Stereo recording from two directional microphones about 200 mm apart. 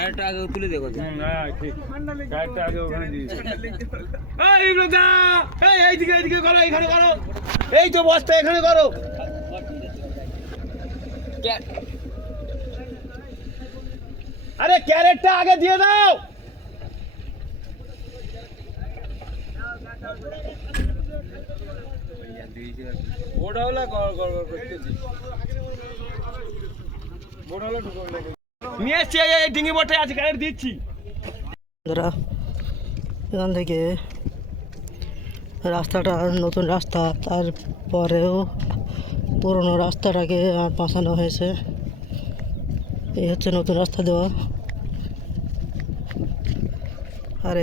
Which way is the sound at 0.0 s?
50° left (ahead or behind).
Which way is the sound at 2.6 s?
50° right (ahead or behind).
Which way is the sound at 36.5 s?
25° left (ahead or behind).